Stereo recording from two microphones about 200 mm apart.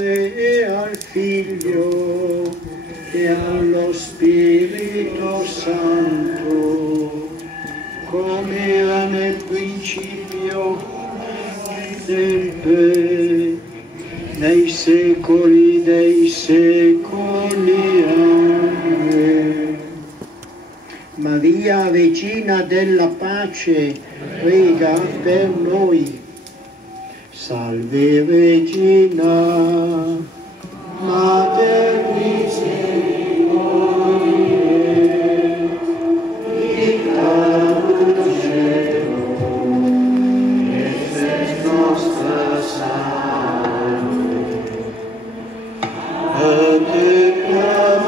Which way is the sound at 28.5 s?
30° right (ahead or behind).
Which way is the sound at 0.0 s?
55° right (ahead or behind).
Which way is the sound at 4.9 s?
45° right (ahead or behind).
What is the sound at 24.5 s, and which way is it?
Speech, 45° right (ahead or behind).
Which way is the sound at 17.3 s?
45° right (ahead or behind).